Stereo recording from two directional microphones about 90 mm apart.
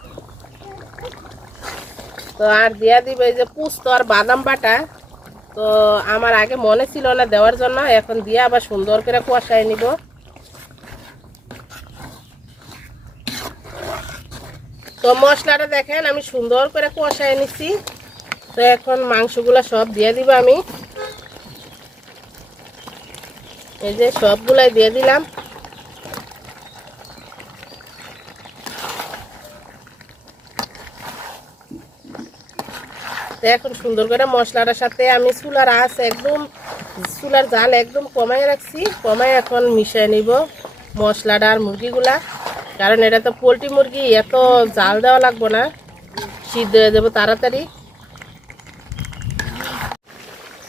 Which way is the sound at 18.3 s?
25° left (ahead or behind).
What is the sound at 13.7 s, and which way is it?
Dog, 20° right (ahead or behind).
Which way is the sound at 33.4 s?
20° left (ahead or behind).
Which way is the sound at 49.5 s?
10° right (ahead or behind).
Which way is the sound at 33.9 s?
20° left (ahead or behind).